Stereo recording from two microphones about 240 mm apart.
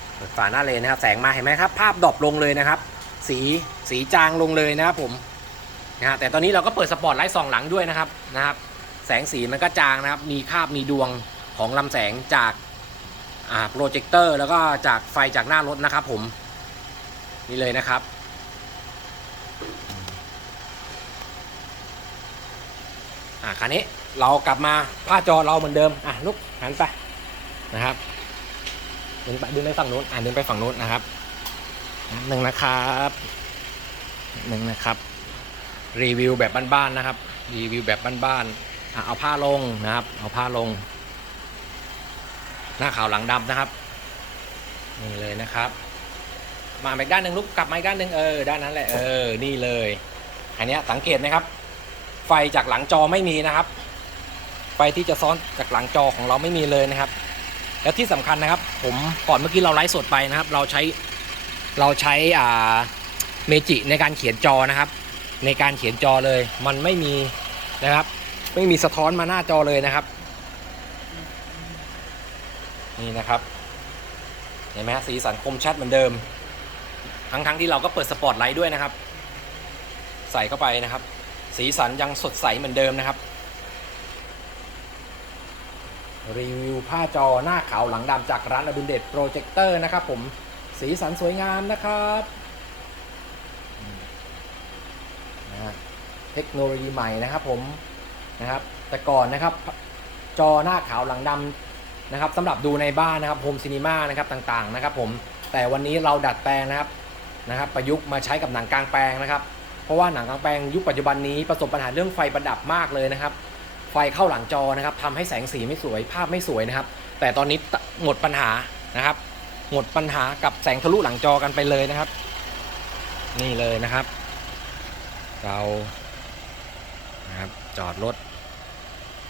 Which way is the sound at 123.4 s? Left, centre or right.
Centre.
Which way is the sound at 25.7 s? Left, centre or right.
Centre.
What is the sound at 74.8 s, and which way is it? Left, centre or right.
A man's voice, centre.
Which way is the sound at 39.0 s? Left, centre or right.
Centre.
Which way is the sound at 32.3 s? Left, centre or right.
Centre.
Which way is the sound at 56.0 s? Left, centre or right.
Right.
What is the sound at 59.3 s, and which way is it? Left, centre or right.
Speech, centre.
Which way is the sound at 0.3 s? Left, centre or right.
Centre.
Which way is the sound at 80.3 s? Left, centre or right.
Centre.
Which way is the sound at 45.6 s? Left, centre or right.
Centre.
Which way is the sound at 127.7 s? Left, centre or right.
Centre.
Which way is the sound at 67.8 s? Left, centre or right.
Centre.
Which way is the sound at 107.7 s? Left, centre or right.
Centre.